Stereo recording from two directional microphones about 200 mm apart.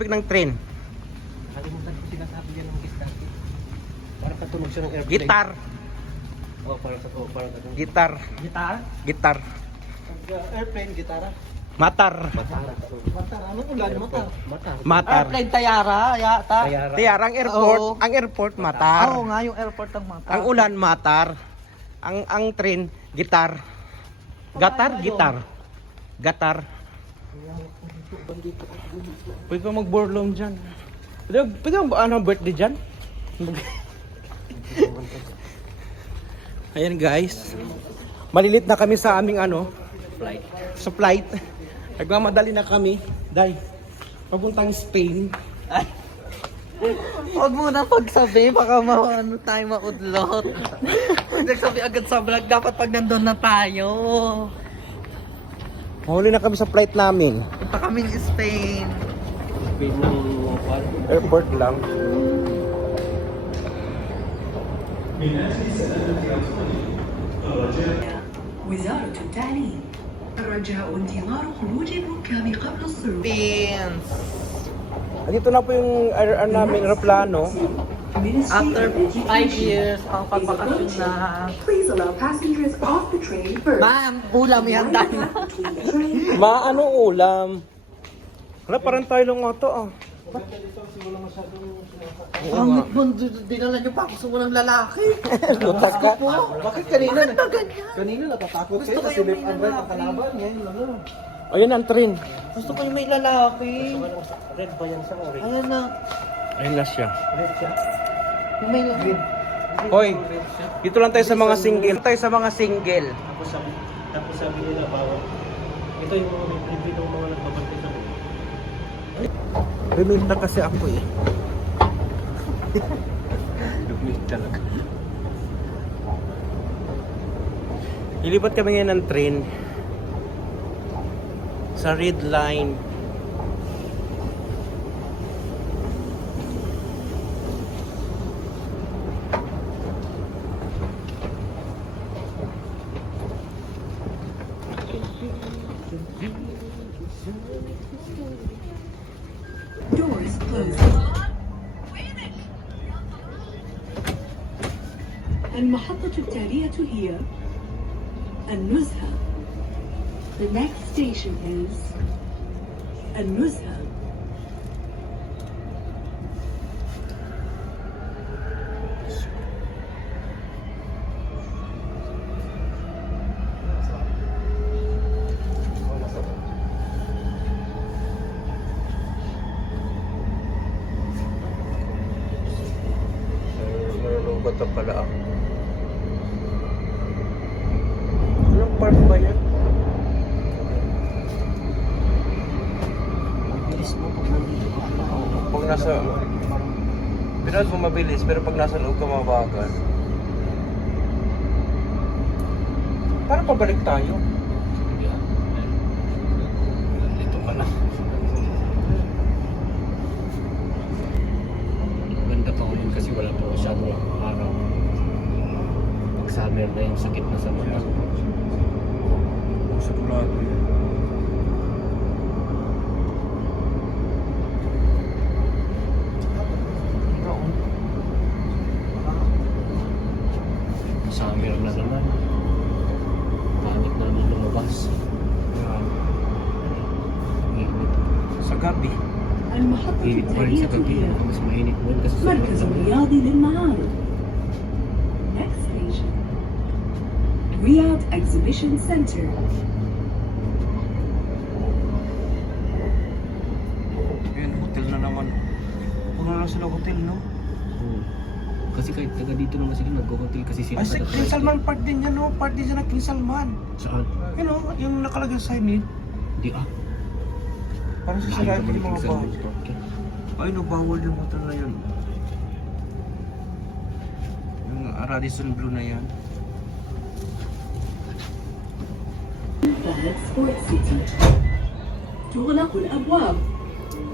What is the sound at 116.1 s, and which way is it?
Speech, 35° right (ahead or behind).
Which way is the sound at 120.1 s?
10° left (ahead or behind).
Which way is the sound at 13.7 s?
55° right (ahead or behind).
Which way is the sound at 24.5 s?
25° right (ahead or behind).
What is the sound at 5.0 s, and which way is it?
Speech, 30° right (ahead or behind).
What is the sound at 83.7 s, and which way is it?
A woman's voice, 20° right (ahead or behind).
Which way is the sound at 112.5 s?
50° right (ahead or behind).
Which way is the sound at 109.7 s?
5° left (ahead or behind).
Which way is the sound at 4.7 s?
55° right (ahead or behind).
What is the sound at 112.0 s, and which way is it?
Speech, 10° right (ahead or behind).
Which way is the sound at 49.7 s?
25° right (ahead or behind).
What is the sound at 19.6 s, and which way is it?
Speech, 15° right (ahead or behind).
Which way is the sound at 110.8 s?
5° right (ahead or behind).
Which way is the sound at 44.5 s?
30° right (ahead or behind).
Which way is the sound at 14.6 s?
30° right (ahead or behind).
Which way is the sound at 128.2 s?
10° left (ahead or behind).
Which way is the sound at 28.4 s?
30° left (ahead or behind).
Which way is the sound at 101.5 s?
25° left (ahead or behind).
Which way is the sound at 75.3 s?
15° left (ahead or behind).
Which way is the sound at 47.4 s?
15° left (ahead or behind).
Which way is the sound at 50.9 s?
20° left (ahead or behind).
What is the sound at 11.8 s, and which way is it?
Speech, 30° right (ahead or behind).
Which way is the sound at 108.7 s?
45° left (ahead or behind).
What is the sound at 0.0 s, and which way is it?
Speech, 30° right (ahead or behind).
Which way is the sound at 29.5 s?
Centre (ahead or behind).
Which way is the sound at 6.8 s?
50° right (ahead or behind).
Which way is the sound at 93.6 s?
20° right (ahead or behind).